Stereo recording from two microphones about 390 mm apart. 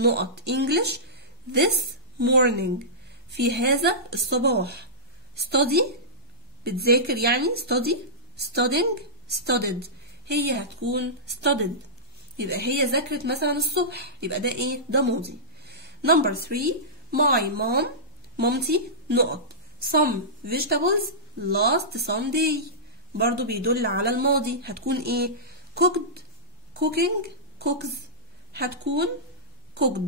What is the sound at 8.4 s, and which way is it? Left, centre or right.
A woman's voice, right.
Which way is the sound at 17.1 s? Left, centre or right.
Right.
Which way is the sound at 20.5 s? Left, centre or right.
Right.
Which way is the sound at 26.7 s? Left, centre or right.
Right.